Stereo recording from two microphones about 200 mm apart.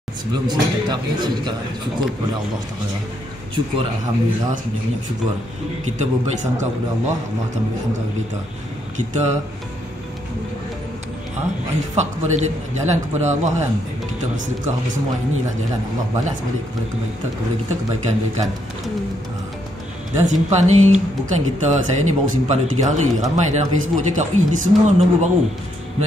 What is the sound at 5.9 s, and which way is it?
Speech, 35° right (ahead or behind).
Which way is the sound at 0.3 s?
20° right (ahead or behind).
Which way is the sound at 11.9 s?
35° right (ahead or behind).